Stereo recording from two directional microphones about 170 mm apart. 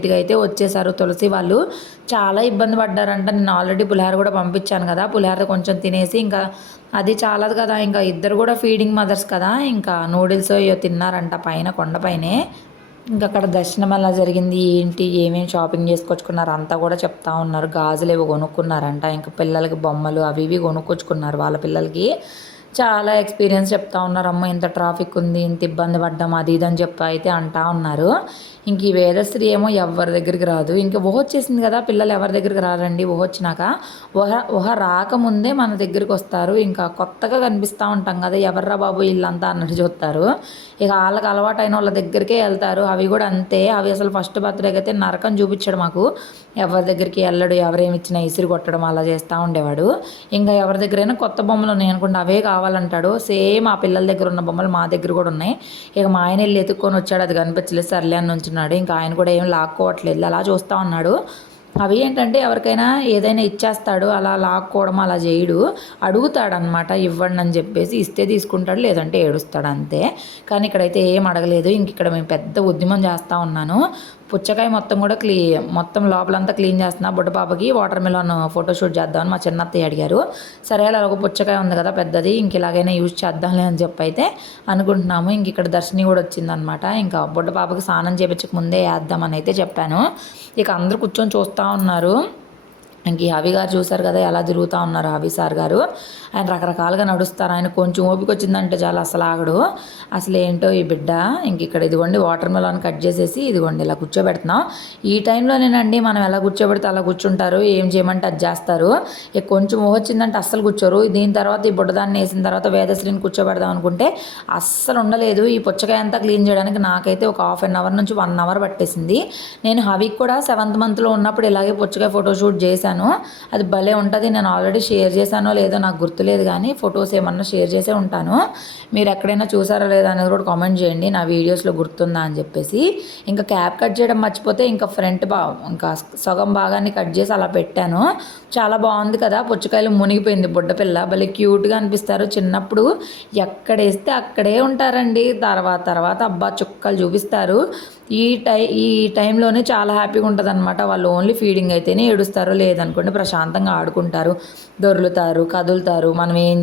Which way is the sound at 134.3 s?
30° left (ahead or behind).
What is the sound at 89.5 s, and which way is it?
A woman's voice, 50° left (ahead or behind).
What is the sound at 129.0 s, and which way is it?
A woman's voice, 40° left (ahead or behind).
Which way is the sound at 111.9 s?
35° left (ahead or behind).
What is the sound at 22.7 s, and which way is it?
A woman's voice, 30° left (ahead or behind).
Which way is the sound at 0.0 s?
45° left (ahead or behind).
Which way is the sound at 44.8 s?
35° left (ahead or behind).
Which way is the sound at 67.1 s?
35° left (ahead or behind).